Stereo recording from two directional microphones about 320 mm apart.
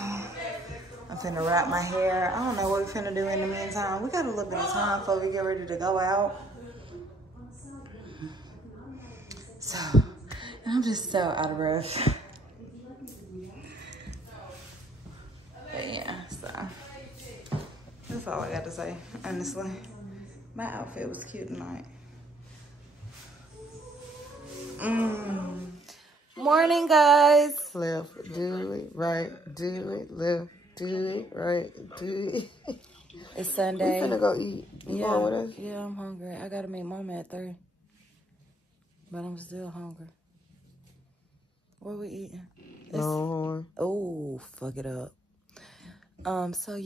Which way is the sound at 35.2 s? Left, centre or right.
Centre.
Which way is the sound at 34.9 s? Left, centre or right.
Centre.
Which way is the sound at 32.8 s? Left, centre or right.
Centre.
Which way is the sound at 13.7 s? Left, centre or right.
Right.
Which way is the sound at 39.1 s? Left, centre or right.
Centre.